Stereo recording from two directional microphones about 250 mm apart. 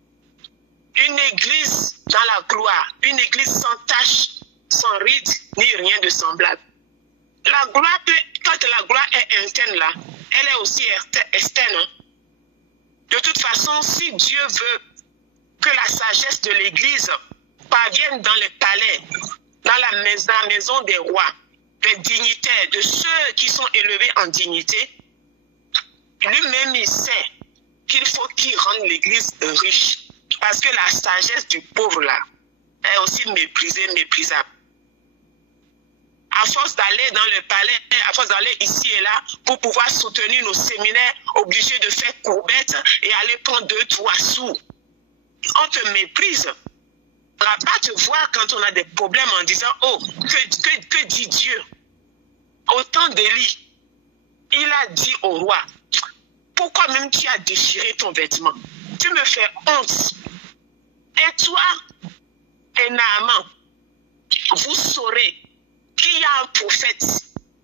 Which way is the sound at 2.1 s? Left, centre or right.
Right.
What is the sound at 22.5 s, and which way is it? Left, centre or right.
A man's voice, right.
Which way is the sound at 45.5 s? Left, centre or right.
Right.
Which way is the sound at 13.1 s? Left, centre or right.
Right.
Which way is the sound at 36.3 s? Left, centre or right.
Right.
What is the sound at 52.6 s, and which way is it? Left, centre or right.
Speech, right.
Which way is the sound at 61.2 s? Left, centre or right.
Right.